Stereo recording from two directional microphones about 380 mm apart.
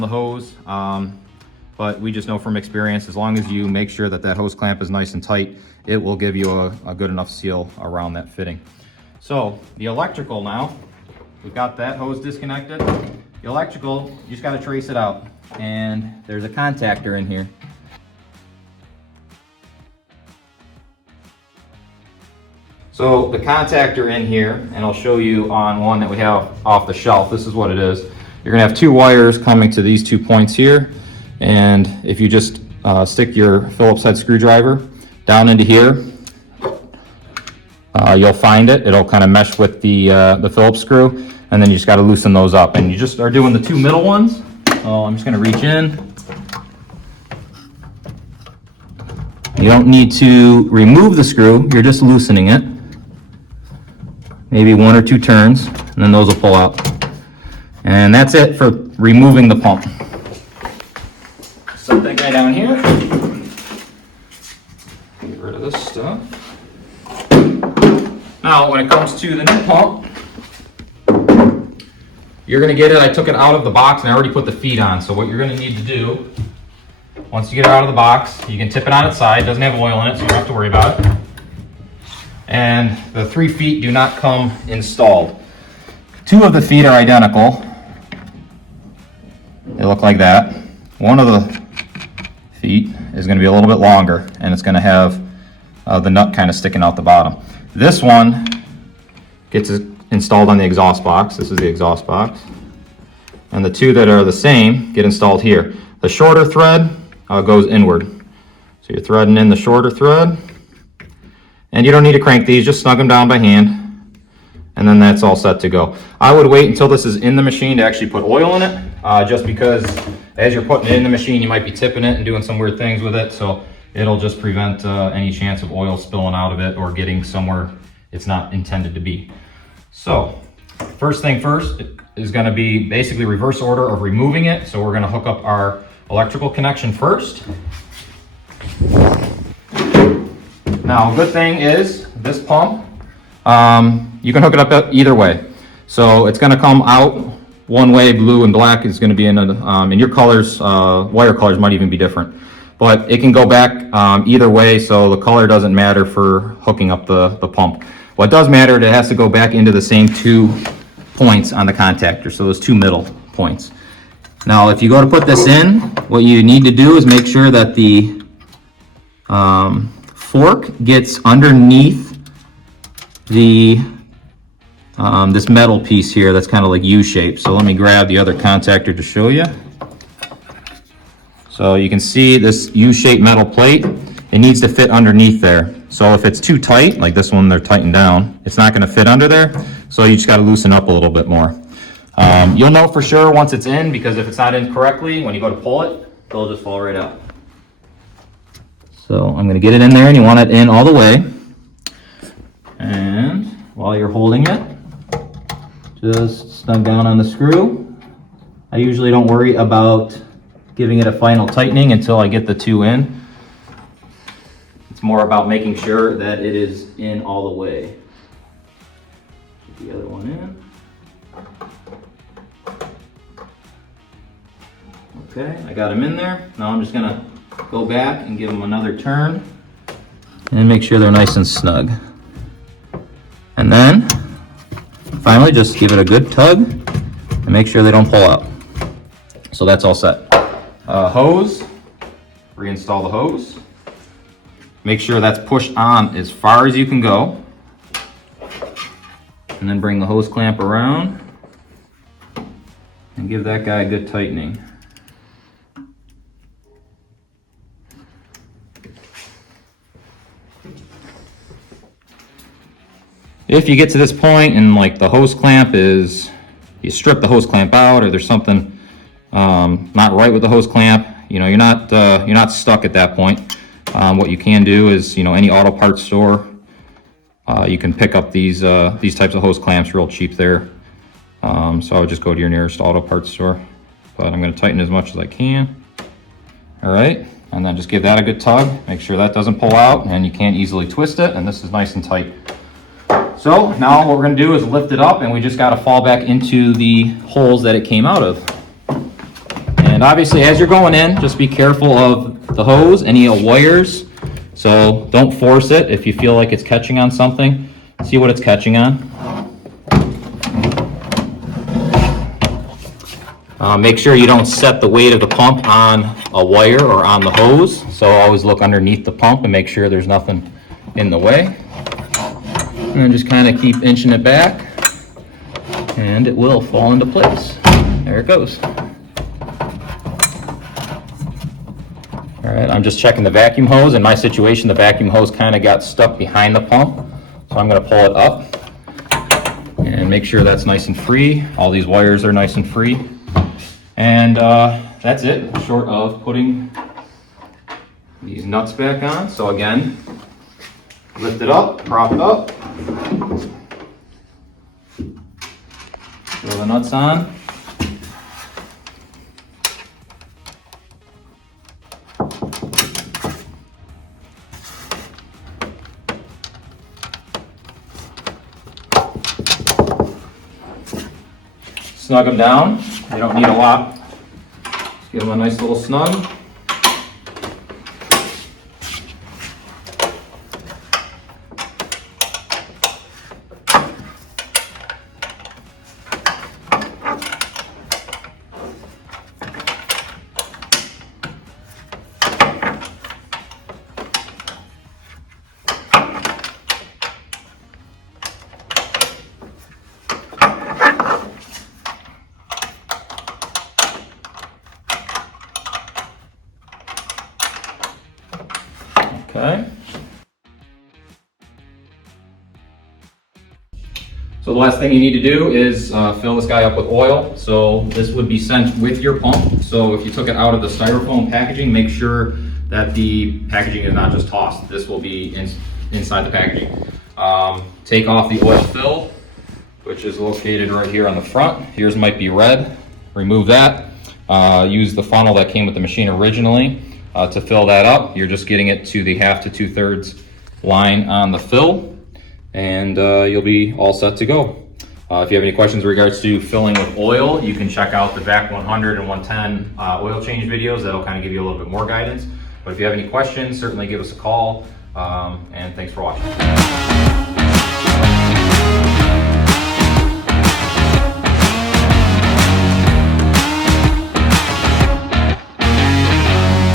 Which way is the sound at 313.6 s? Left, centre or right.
Left.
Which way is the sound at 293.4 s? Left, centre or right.
Centre.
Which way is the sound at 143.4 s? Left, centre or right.
Centre.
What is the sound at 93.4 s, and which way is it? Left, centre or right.
Speech, centre.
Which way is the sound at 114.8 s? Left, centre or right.
Centre.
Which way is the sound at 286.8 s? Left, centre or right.
Centre.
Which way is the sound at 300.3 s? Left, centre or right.
Centre.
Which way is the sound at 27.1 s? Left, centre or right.
Centre.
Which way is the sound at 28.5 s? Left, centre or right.
Centre.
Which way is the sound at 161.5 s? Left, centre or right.
Centre.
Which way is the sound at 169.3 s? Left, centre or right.
Centre.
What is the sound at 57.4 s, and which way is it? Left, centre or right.
Speech, centre.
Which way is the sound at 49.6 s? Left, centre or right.
Centre.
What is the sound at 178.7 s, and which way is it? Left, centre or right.
Speech, centre.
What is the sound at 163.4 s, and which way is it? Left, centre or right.
Speech, centre.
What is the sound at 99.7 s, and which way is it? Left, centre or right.
Speech, centre.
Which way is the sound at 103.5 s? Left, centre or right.
Centre.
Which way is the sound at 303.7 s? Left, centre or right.
Centre.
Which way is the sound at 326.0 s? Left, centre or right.
Left.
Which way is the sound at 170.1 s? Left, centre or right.
Centre.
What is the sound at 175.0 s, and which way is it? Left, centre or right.
Speech, centre.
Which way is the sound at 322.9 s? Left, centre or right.
Left.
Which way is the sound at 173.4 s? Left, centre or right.
Centre.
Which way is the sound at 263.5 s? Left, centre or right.
Left.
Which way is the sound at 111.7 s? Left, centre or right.
Centre.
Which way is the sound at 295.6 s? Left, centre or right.
Centre.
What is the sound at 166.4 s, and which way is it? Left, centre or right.
Speech, centre.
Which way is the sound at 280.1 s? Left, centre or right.
Centre.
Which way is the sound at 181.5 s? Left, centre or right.
Centre.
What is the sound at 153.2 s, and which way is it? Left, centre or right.
Speech, centre.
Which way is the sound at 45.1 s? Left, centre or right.
Centre.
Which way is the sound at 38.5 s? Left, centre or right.
Centre.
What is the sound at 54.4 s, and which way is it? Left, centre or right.
Speech, centre.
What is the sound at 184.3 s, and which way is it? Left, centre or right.
Speech, centre.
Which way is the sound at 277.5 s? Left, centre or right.
Centre.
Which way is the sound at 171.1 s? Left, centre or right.
Centre.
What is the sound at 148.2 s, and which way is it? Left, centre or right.
Speech, centre.